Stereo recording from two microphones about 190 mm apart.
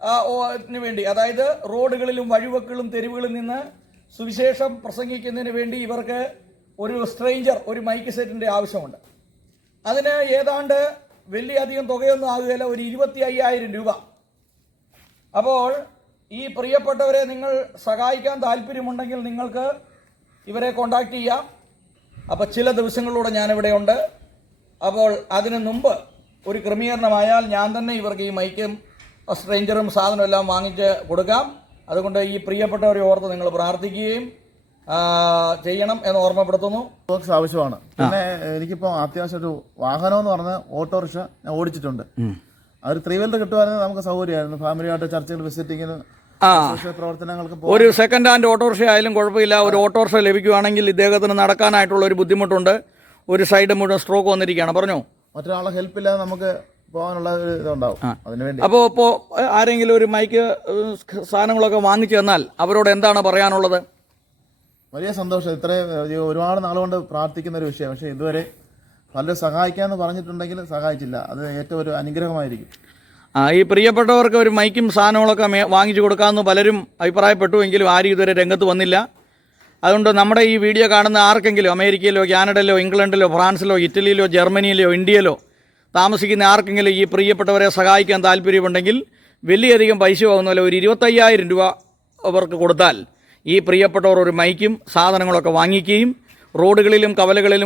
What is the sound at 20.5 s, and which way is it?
A man's voice, 15° right (ahead or behind).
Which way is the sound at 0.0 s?
20° right (ahead or behind).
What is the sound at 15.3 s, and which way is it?
A man's voice, 15° right (ahead or behind).